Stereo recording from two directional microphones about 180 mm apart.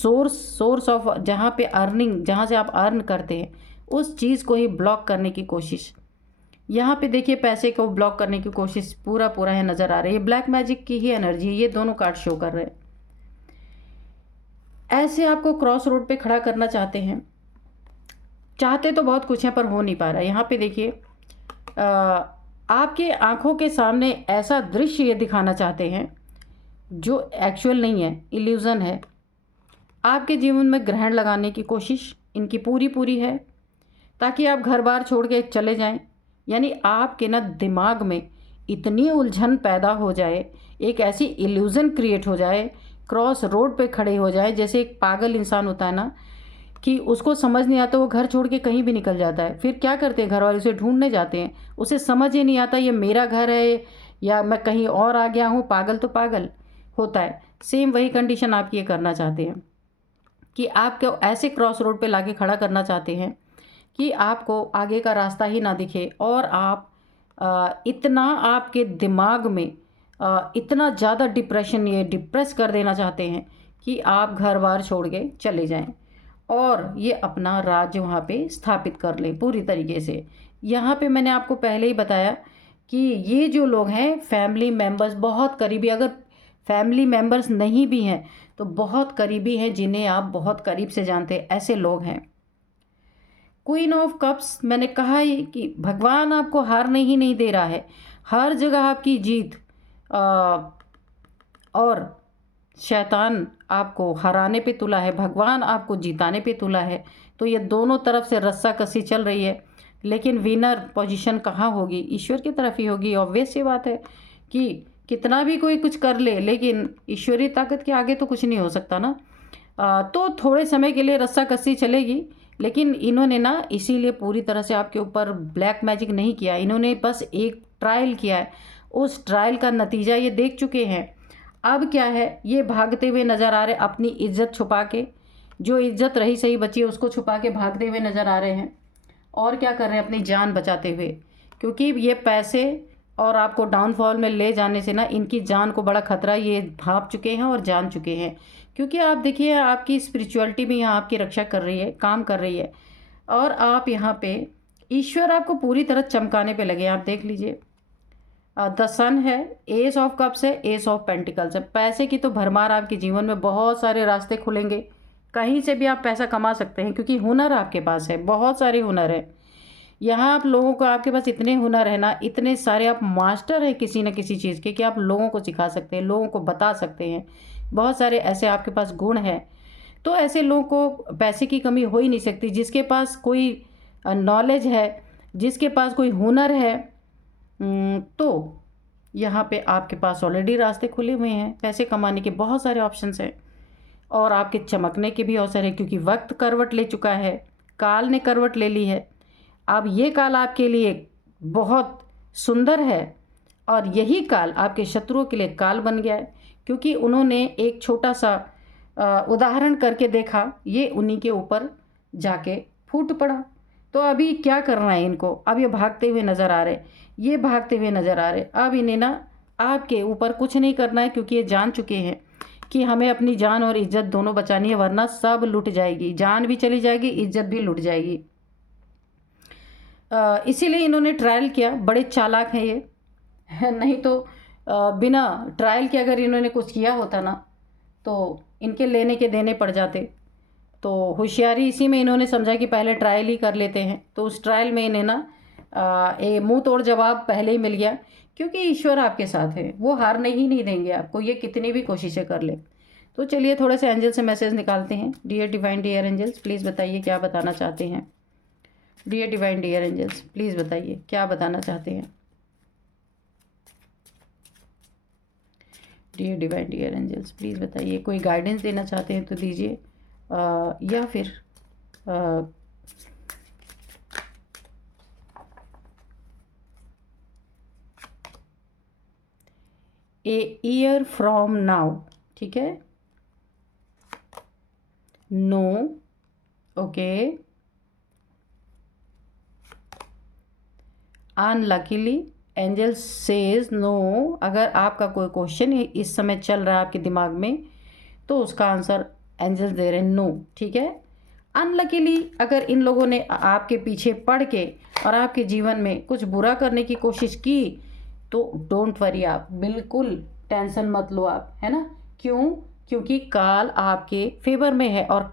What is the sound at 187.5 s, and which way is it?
Speech, 40° left (ahead or behind).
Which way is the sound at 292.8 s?
40° left (ahead or behind).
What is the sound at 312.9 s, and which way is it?
Speech, 60° left (ahead or behind).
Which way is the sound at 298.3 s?
45° left (ahead or behind).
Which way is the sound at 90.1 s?
35° left (ahead or behind).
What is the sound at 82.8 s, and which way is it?
A woman's voice, 45° left (ahead or behind).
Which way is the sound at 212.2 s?
45° left (ahead or behind).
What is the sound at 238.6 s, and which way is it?
Speech, 50° left (ahead or behind).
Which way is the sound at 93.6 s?
45° left (ahead or behind).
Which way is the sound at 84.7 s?
25° left (ahead or behind).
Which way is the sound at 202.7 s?
30° left (ahead or behind).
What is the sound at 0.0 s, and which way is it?
Speech, 30° left (ahead or behind).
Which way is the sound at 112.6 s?
30° left (ahead or behind).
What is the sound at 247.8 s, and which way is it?
Speech, 35° left (ahead or behind).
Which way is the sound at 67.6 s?
35° left (ahead or behind).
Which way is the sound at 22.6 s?
35° left (ahead or behind).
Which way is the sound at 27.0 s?
30° left (ahead or behind).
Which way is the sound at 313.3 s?
35° left (ahead or behind).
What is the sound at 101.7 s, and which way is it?
Speech, 40° left (ahead or behind).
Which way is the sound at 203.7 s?
40° left (ahead or behind).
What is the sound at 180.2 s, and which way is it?
Speech, 35° left (ahead or behind).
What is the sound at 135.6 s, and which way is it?
A woman's voice, 35° left (ahead or behind).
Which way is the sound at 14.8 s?
45° left (ahead or behind).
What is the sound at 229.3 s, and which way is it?
Speech, 40° left (ahead or behind).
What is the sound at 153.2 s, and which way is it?
A woman's voice, 45° left (ahead or behind).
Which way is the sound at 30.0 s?
40° left (ahead or behind).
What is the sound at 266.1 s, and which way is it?
Speech, 45° left (ahead or behind).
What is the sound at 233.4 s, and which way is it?
Speech, 55° left (ahead or behind).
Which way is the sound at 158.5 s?
40° left (ahead or behind).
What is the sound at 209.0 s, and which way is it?
A woman's voice, 45° left (ahead or behind).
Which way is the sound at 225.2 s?
30° left (ahead or behind).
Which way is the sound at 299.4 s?
35° left (ahead or behind).